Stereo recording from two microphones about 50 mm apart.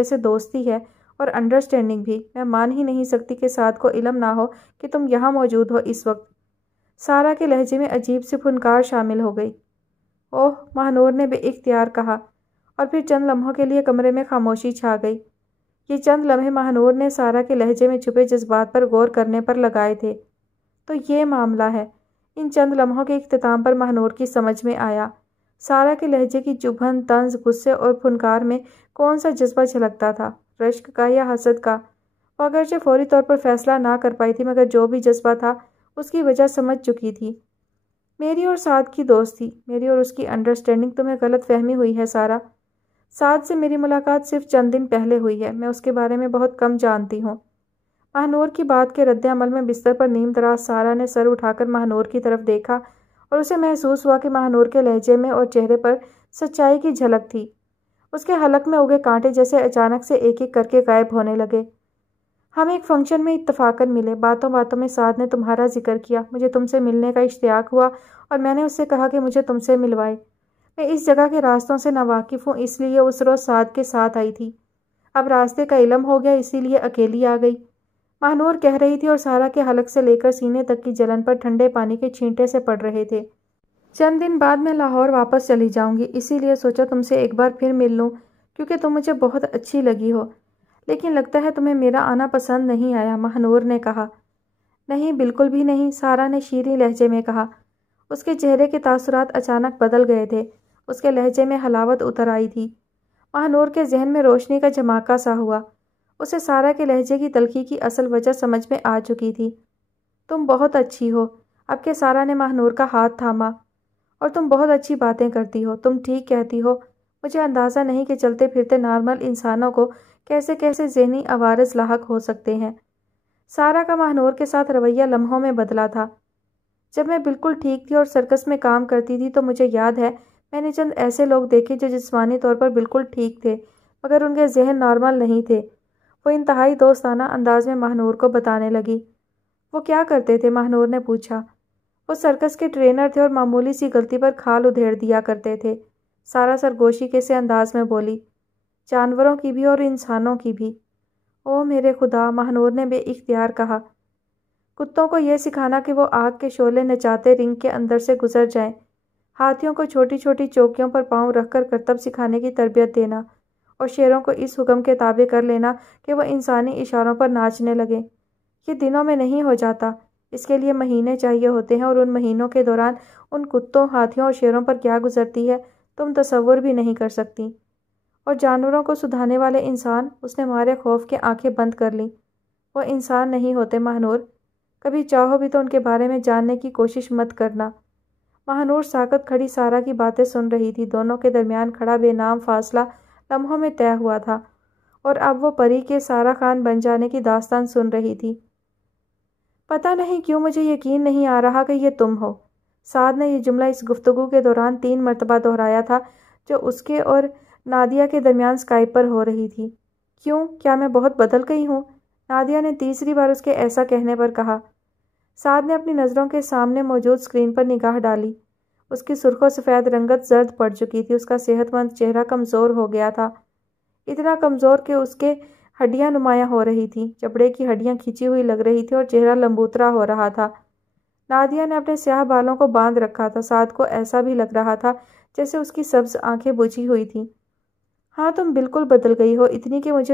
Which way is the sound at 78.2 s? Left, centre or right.
Centre.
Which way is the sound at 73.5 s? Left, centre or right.
Centre.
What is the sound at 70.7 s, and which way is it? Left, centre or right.
A woman's voice, left.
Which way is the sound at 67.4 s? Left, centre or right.
Centre.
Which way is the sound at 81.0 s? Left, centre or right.
Centre.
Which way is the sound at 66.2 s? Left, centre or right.
Centre.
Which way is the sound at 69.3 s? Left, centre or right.
Centre.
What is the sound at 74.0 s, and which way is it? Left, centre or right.
A woman's voice, left.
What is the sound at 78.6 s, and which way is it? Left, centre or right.
A woman's voice, left.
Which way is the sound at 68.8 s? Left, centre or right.
Centre.